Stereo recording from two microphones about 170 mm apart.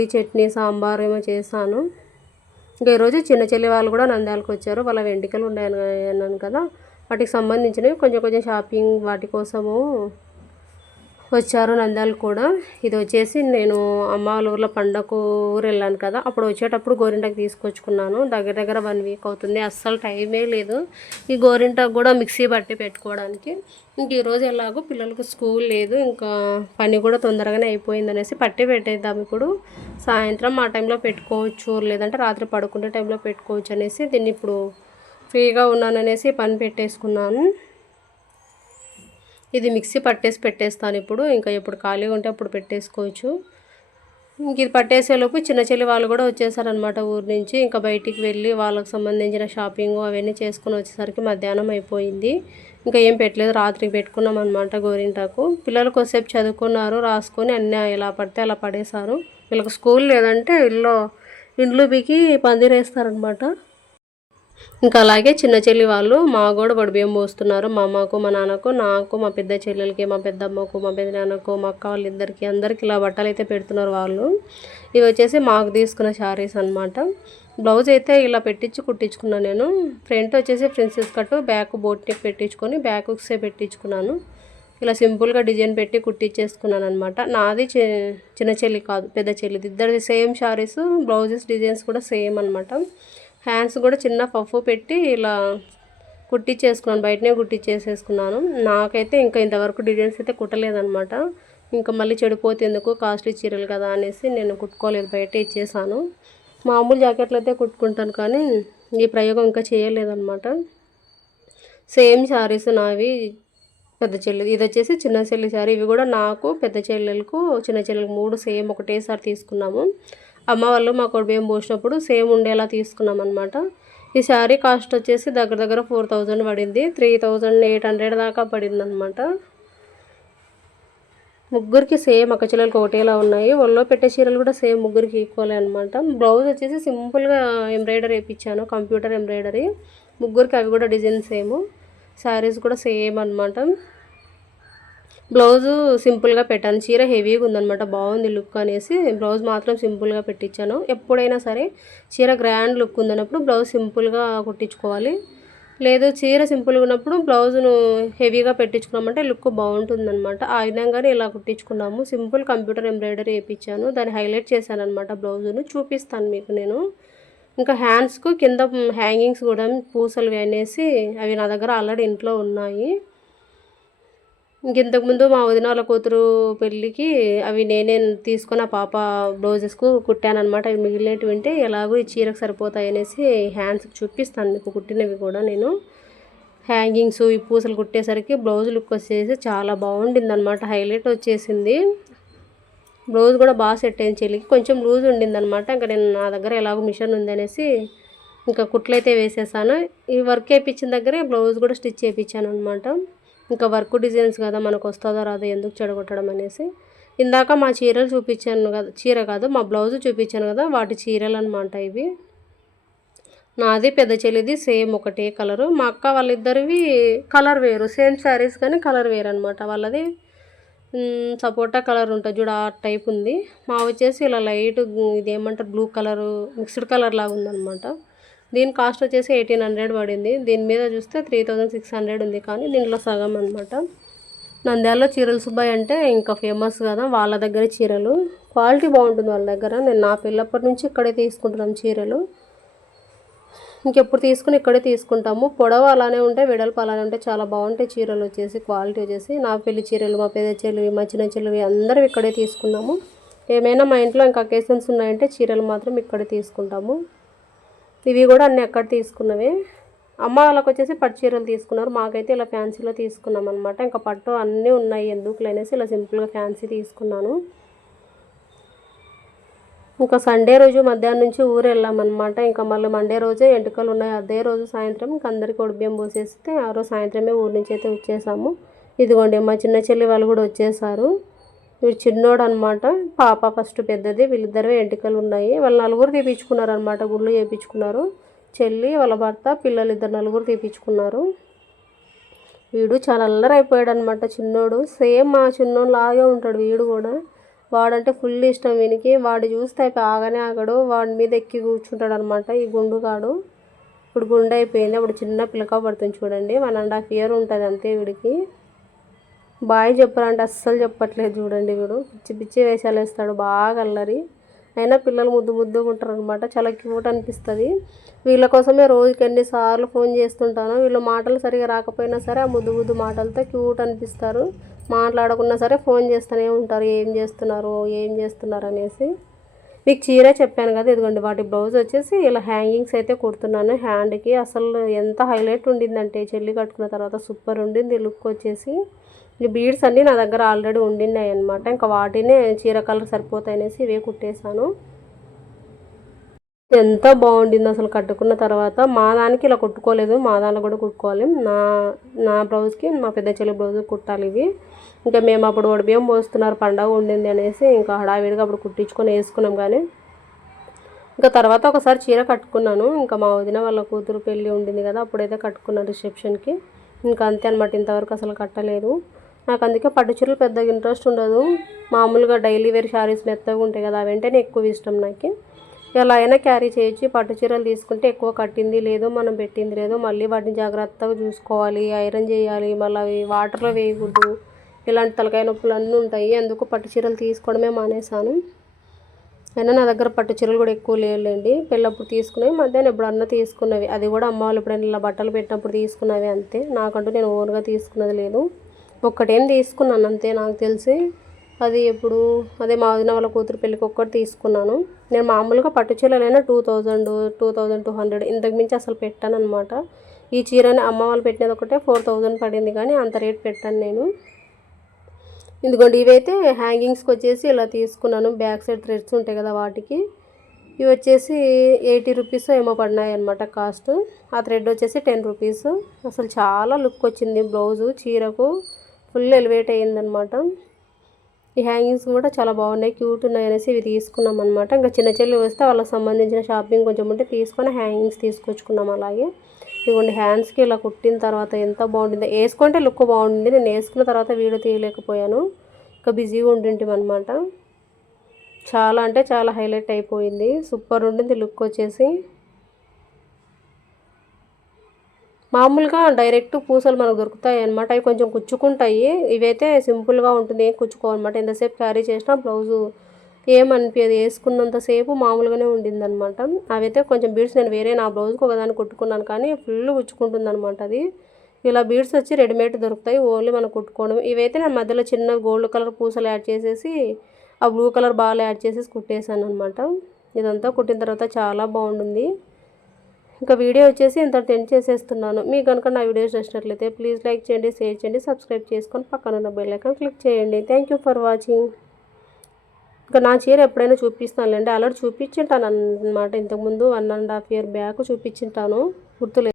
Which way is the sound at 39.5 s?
10° left (ahead or behind).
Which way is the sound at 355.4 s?
10° left (ahead or behind).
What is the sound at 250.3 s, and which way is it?
Speech, 15° right (ahead or behind).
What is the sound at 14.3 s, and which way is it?
Speech, 5° left (ahead or behind).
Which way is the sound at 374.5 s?
10° left (ahead or behind).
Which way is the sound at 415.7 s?
15° left (ahead or behind).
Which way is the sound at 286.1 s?
10° right (ahead or behind).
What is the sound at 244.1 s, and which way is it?
Speech, 20° right (ahead or behind).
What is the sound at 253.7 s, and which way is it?
A woman's voice, centre (ahead or behind).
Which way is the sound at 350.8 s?
10° left (ahead or behind).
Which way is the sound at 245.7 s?
20° right (ahead or behind).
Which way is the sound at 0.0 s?
15° left (ahead or behind).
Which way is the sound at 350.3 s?
15° right (ahead or behind).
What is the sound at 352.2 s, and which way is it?
Speech, 5° left (ahead or behind).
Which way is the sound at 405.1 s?
15° right (ahead or behind).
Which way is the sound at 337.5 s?
10° right (ahead or behind).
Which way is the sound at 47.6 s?
10° left (ahead or behind).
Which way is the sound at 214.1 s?
5° left (ahead or behind).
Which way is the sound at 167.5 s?
10° left (ahead or behind).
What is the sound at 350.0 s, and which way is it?
Speech, 5° left (ahead or behind).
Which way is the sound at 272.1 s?
10° left (ahead or behind).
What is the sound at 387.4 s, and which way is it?
A woman's voice, 5° left (ahead or behind).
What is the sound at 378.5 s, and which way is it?
Speech, 40° left (ahead or behind).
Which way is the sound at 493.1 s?
10° left (ahead or behind).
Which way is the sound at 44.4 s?
10° left (ahead or behind).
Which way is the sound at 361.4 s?
5° left (ahead or behind).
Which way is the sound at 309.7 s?
15° left (ahead or behind).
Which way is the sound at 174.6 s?
5° left (ahead or behind).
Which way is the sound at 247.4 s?
5° left (ahead or behind).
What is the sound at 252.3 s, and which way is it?
Speech, 5° left (ahead or behind).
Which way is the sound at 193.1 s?
10° left (ahead or behind).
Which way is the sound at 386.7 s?
15° right (ahead or behind).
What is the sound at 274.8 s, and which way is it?
A woman's voice, 10° right (ahead or behind).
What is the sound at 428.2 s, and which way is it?
A woman's voice, 10° left (ahead or behind).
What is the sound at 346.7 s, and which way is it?
A woman's voice, 15° right (ahead or behind).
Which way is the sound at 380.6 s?
10° left (ahead or behind).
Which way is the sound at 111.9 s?
10° left (ahead or behind).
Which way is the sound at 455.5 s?
5° left (ahead or behind).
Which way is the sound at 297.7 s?
15° right (ahead or behind).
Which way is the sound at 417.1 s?
15° right (ahead or behind).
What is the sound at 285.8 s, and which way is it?
A woman's voice, 15° left (ahead or behind).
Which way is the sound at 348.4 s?
15° right (ahead or behind).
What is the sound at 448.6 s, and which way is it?
A woman's voice, 10° left (ahead or behind).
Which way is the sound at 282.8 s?
15° left (ahead or behind).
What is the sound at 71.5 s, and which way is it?
Speech, 5° left (ahead or behind).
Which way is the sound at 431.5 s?
15° left (ahead or behind).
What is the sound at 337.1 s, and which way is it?
Speech, 10° left (ahead or behind).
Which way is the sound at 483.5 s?
10° left (ahead or behind).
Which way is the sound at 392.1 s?
15° right (ahead or behind).